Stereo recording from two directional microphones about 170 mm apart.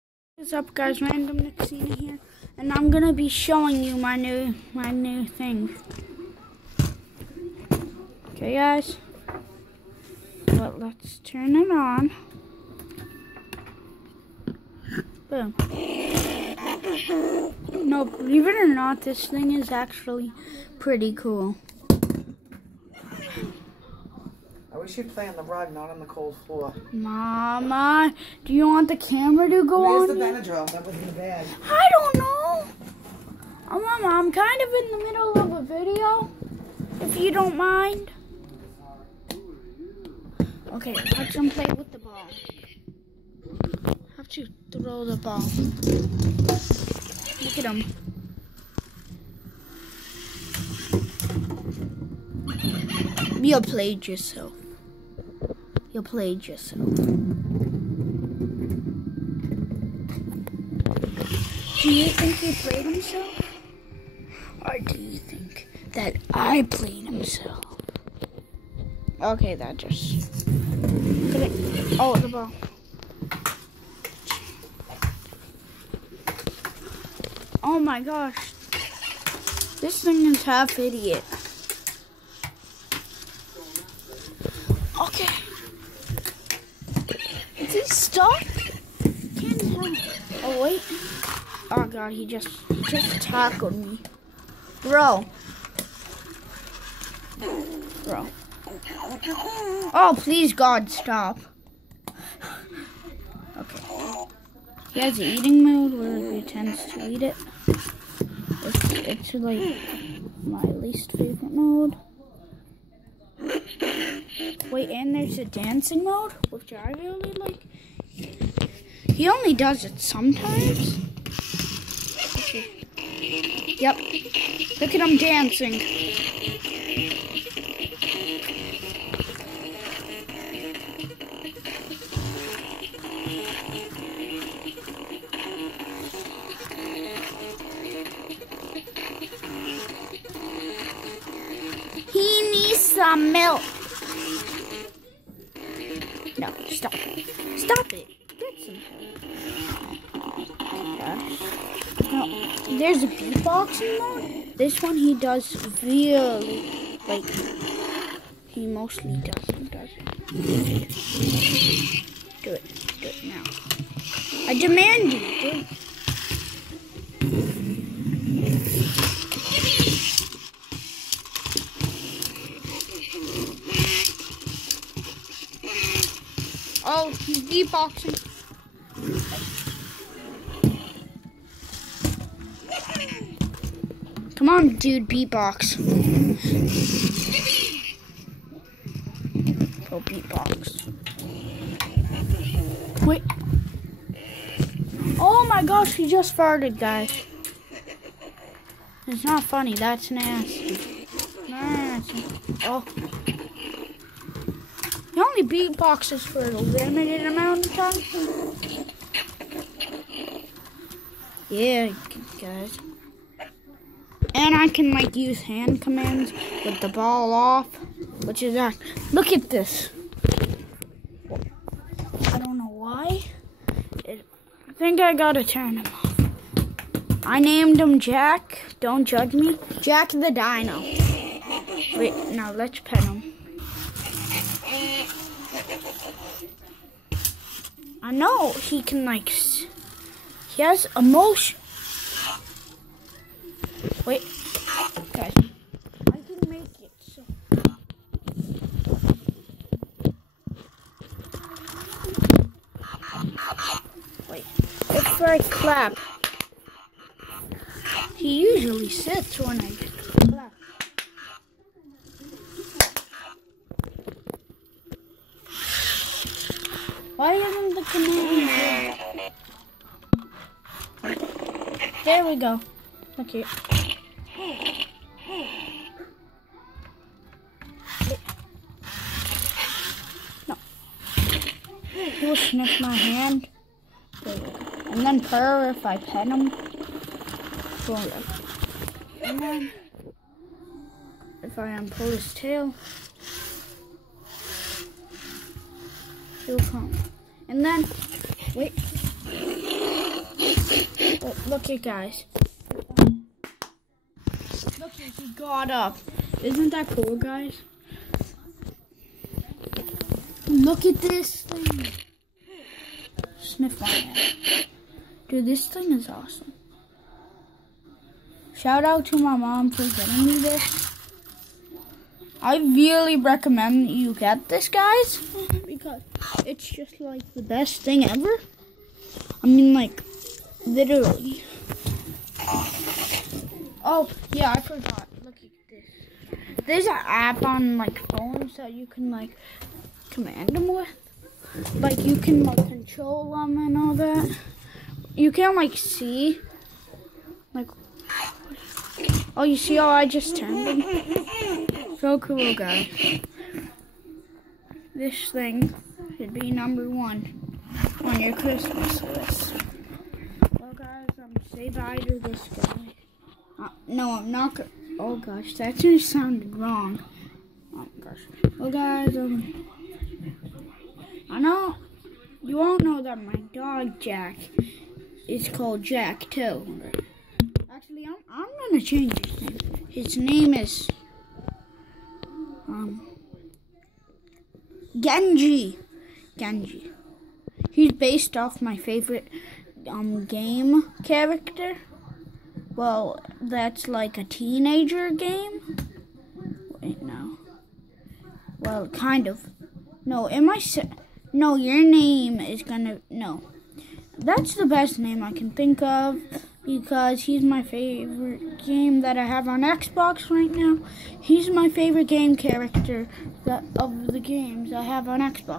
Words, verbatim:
What's up guys, Random Nixina here, and I'm gonna be showing you my new my new thing. Okay guys, well, let's turn it on. Boom. No, believe it or not, this thing is actually pretty cool. I wish you'd play on the rug, not on the cold floor. Mama, do you want the camera to go Where's on? Where's the Benadryl? That was in the bag. I don't know. Oh, Mama, I'm kind of in the middle of a video, if you don't mind. Okay, let's um, play with the ball. Have to throw the ball. Look at him. You played yourself. You played yourself. Do you think he played himself? Or do you think that I played himself? Okay, that just... Oh, the ball. Oh my gosh. This thing is half idiot. Okay. Is he stuck? Can't tell. Oh wait. Oh god, he just he just tackled me. Bro. Bro. Oh please God, stop. Okay. He has an eating mode where he tends to eat it. It's, it's like my least favorite mode. Wait, and there's a dancing mode, which I really like. He only does it sometimes. Yep. Look at him dancing. He needs some milk. No, stop. Stop it. Get some help. No, there's a beatboxing mode. This one he does really, like, he mostly doesn't, does it? Do it. Do it now. I demand you. Do it. Oh, he's beatboxing. Come on, dude, beatbox. Go beatbox. Wait. Oh my gosh, he just farted, guys. It's not funny, that's nasty. Nasty. Oh. He only beatboxes for a limited amount of time. Yeah, guys. And I can like use hand commands with the ball off, which is that. Look at this. I don't know why. It, I think I gotta turn him off. I named him Jack. Don't judge me. Jack the Dino. Wait, now let's pet him. I know he can, like, he has emotion. Wait, guys, I can make it so. Wait, if I clap, he usually sits when I clap. Why isn't the command? There we go. Okay. No. He will sniff my hand. And then purr if I pet him. And then if I unpull his tail, he'll come. And then, wait. Oh, look at guys. Look at he got up. Isn't that cool, guys? Look at this thing. Sniff my head. Dude, this thing is awesome. Shout out to my mom for getting me this. I really recommend you get this, guys, because it's just like the best thing ever. I mean, like, literally. Oh, yeah, I forgot. Look at this. There's an app on, like, phones that you can, like, command them with. Like, you can, like, control them and all that. You can, like, see. Like, oh, you see how I just turned him? So cool, guys. This thing should be number one on your Christmas list. Well, guys, I'm say bye to this guy. Uh, no, I'm not gonna. Oh, gosh, that just sounded wrong. Oh, gosh. Well, guys, um, I know you all know that my dog, Jack, is called Jack, too. Actually, I'm, I'm gonna change his name. His name is um Genji. Genji. He's based off my favorite um game character. Well, that's like a teenager game. Wait, no. Well, kind of. No, am I? No, your name is gonna no. That's the best name I can think of. Because he's my favorite game that I have on Xbox right now. He's my favorite game character that of the games I have on Xbox.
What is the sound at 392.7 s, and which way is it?
A woman's voice, 5° left (ahead or behind).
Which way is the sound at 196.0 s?
20° left (ahead or behind).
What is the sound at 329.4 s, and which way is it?
A woman's voice, 5° left (ahead or behind).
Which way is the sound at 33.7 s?
10° right (ahead or behind).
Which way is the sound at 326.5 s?
5° right (ahead or behind).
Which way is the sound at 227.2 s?
Centre (ahead or behind).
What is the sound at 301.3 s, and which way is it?
Speech, 10° left (ahead or behind).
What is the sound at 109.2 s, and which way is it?
Speech, 20° right (ahead or behind).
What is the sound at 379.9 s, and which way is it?
A woman's voice, centre (ahead or behind).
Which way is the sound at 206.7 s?
15° left (ahead or behind).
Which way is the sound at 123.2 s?
Centre (ahead or behind).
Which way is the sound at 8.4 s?
5° left (ahead or behind).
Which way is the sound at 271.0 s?
5° left (ahead or behind).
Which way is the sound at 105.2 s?
5° right (ahead or behind).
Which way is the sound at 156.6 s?
40° left (ahead or behind).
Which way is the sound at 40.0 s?
Centre (ahead or behind).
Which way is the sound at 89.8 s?
20° left (ahead or behind).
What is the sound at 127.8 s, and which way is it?
Music, 5° right (ahead or behind).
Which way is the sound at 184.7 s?
5° left (ahead or behind).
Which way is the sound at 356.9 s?
30° left (ahead or behind).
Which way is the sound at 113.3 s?
5° left (ahead or behind).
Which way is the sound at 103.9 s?
30° left (ahead or behind).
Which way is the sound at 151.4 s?
40° right (ahead or behind).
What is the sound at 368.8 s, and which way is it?
A woman's voice, 15° left (ahead or behind).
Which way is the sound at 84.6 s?
20° left (ahead or behind).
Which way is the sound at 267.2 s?
30° left (ahead or behind).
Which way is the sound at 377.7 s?
10° left (ahead or behind).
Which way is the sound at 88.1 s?
35° left (ahead or behind).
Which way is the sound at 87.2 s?
55° left (ahead or behind).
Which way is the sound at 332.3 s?
40° left (ahead or behind).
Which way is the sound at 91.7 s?
10° left (ahead or behind).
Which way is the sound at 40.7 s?
15° left (ahead or behind).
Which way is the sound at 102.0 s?
5° right (ahead or behind).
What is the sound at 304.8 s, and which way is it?
Speech, centre (ahead or behind).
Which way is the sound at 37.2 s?
5° right (ahead or behind).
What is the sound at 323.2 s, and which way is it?
Speech, 5° left (ahead or behind).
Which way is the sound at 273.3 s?
Centre (ahead or behind).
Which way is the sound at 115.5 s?
15° left (ahead or behind).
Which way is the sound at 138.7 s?
10° left (ahead or behind).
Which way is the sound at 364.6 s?
20° left (ahead or behind).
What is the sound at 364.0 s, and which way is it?
Speech, 35° left (ahead or behind).